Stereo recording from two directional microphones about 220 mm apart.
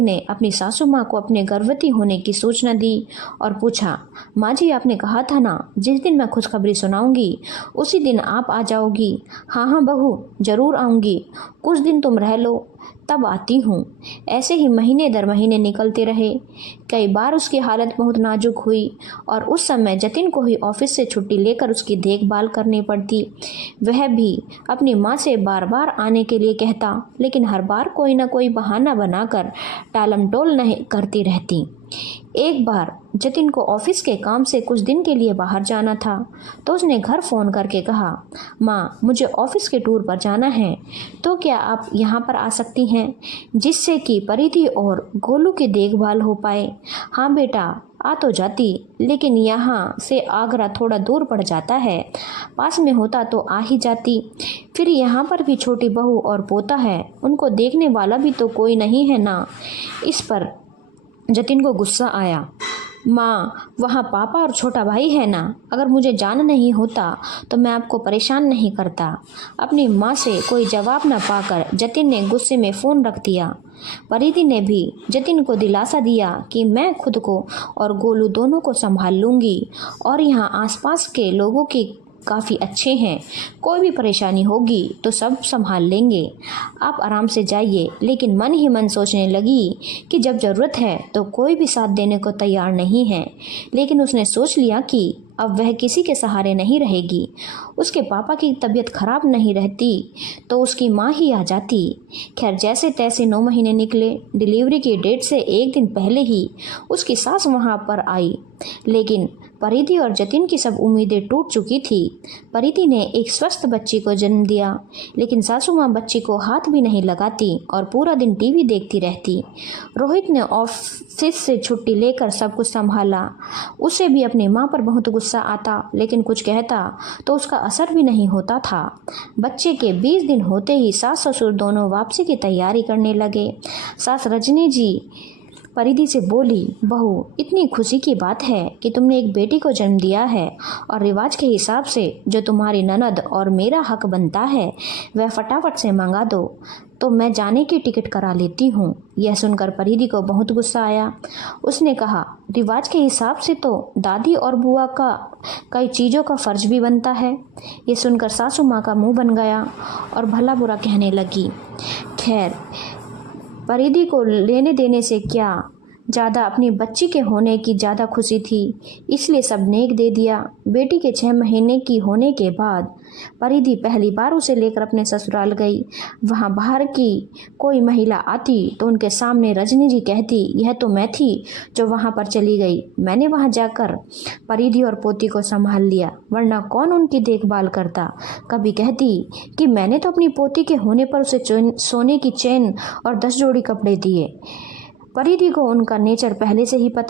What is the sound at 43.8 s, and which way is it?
A woman's voice, 40° right (ahead or behind).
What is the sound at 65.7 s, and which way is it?
A woman's voice, 40° right (ahead or behind).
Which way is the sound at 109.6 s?
40° right (ahead or behind).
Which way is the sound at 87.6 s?
40° right (ahead or behind).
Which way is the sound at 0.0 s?
40° right (ahead or behind).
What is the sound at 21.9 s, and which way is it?
A woman's voice, 40° right (ahead or behind).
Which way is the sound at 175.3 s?
40° right (ahead or behind).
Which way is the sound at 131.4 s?
35° right (ahead or behind).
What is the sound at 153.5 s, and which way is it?
A woman's voice, 40° right (ahead or behind).